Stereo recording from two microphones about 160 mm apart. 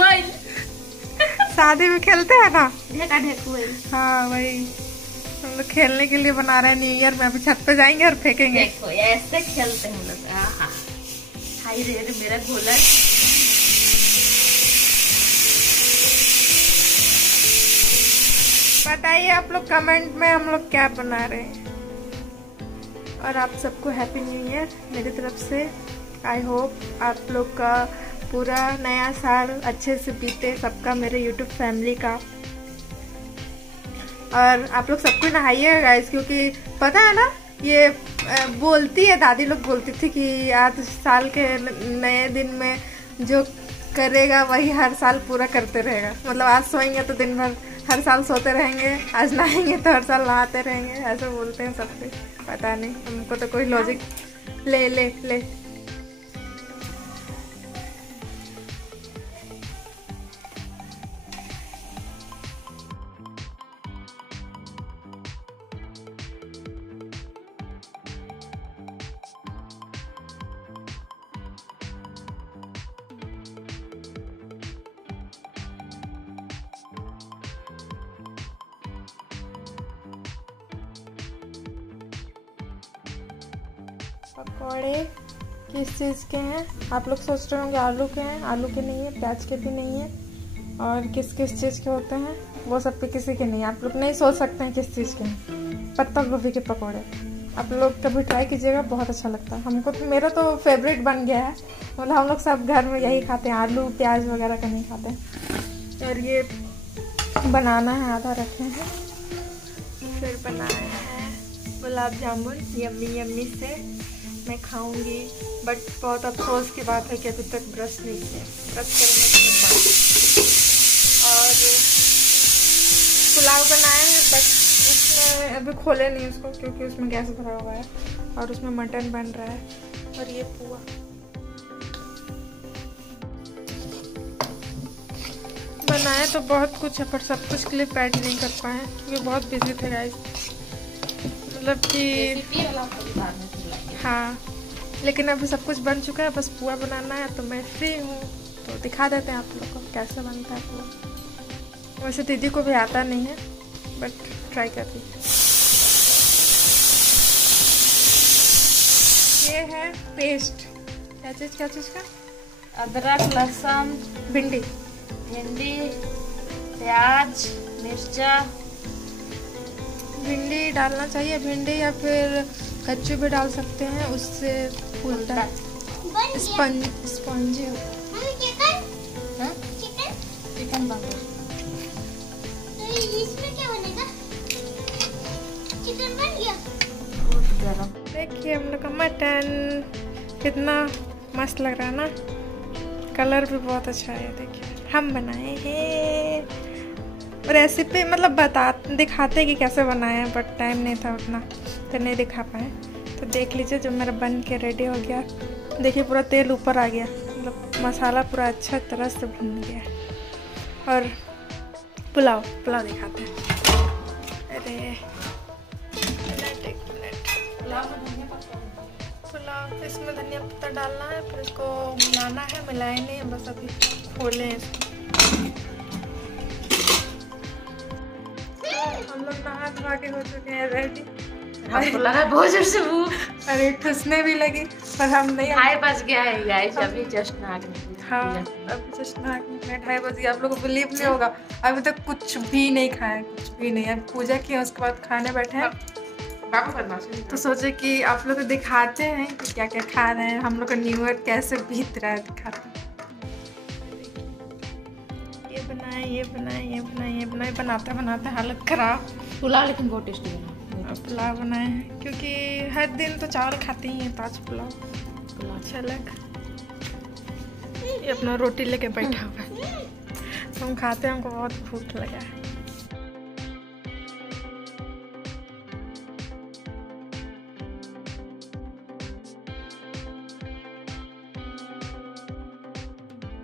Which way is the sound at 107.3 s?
20° left (ahead or behind).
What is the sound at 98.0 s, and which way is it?
A woman's voice, 25° left (ahead or behind).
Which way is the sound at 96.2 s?
10° left (ahead or behind).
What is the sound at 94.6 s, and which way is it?
A woman's voice, 20° left (ahead or behind).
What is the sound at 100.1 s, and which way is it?
A woman's voice, 20° left (ahead or behind).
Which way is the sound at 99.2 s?
10° left (ahead or behind).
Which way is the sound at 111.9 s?
5° right (ahead or behind).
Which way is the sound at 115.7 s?
5° right (ahead or behind).